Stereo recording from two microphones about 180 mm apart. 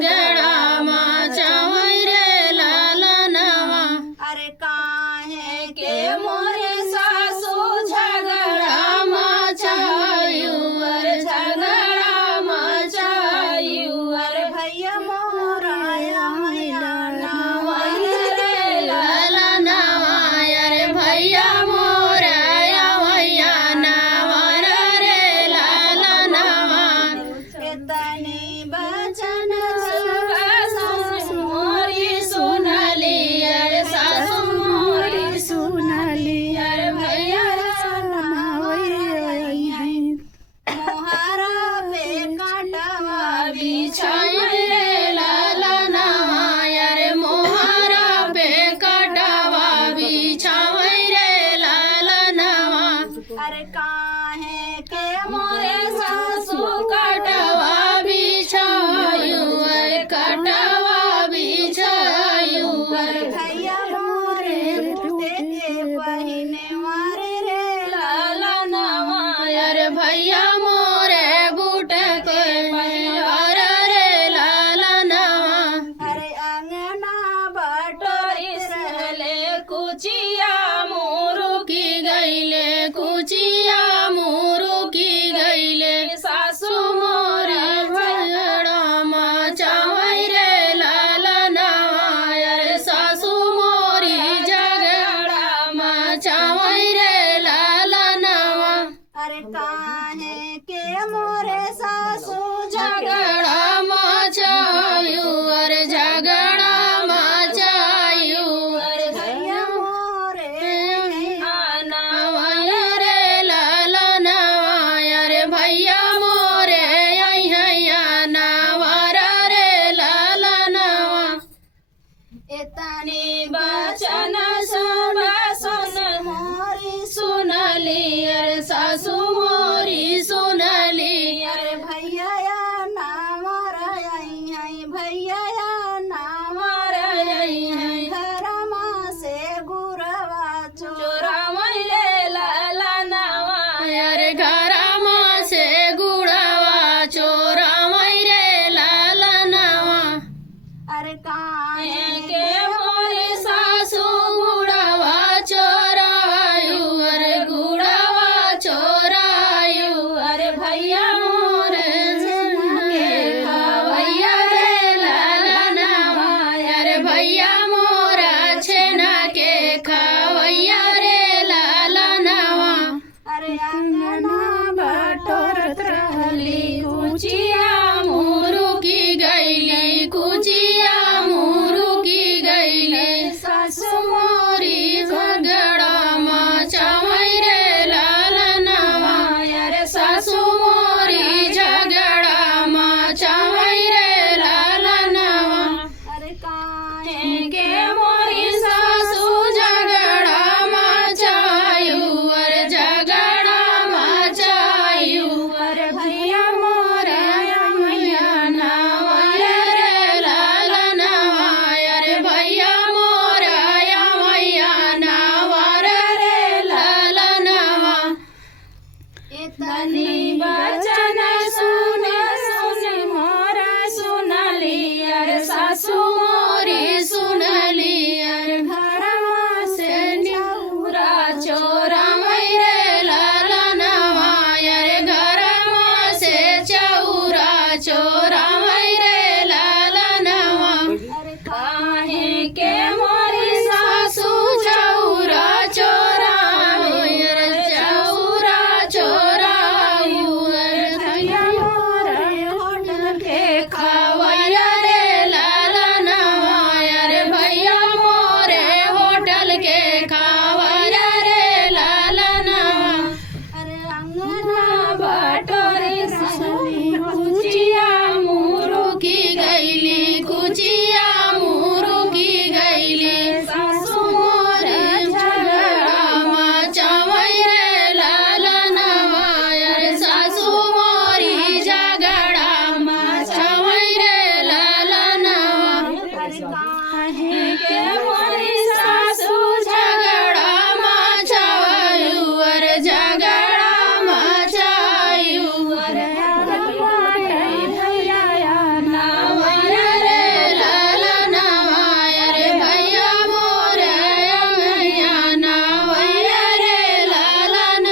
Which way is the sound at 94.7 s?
65° right (ahead or behind).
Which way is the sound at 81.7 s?
70° right (ahead or behind).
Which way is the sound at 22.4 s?
75° right (ahead or behind).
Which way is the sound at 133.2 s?
20° right (ahead or behind).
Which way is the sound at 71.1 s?
75° right (ahead or behind).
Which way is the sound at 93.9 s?
70° right (ahead or behind).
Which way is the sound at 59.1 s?
75° right (ahead or behind).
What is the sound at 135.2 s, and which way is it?
Child singing, 20° right (ahead or behind).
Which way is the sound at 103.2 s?
75° right (ahead or behind).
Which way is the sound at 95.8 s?
65° right (ahead or behind).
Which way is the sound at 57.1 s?
80° right.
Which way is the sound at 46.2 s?
75° right (ahead or behind).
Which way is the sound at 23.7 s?
75° right (ahead or behind).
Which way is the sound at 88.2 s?
65° right (ahead or behind).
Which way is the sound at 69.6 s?
70° right (ahead or behind).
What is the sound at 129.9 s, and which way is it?
Child singing, 70° right (ahead or behind).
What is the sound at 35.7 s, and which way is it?
Female singing, 10° right (ahead or behind).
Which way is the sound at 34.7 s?
10° right (ahead or behind).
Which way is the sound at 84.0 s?
75° right (ahead or behind).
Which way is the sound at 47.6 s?
70° right (ahead or behind).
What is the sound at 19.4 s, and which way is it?
Child singing, 75° right (ahead or behind).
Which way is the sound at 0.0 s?
75° right (ahead or behind).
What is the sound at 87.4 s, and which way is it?
Female singing, 65° right (ahead or behind).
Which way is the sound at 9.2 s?
80° right.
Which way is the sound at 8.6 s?
80° right.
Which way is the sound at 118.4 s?
75° right (ahead or behind).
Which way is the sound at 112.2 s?
75° right (ahead or behind).